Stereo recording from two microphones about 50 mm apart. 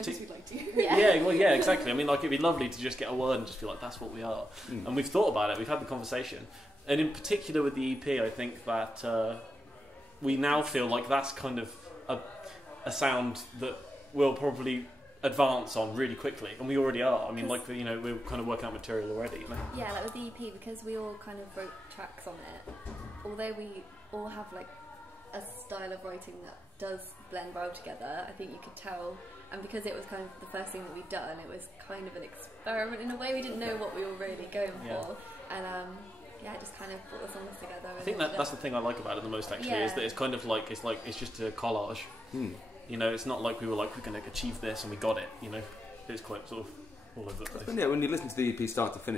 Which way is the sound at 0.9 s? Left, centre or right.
Centre.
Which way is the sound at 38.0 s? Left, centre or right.
Centre.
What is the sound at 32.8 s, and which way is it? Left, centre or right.
A woman's voice, right.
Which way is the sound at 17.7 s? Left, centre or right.
Centre.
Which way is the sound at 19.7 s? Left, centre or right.
Right.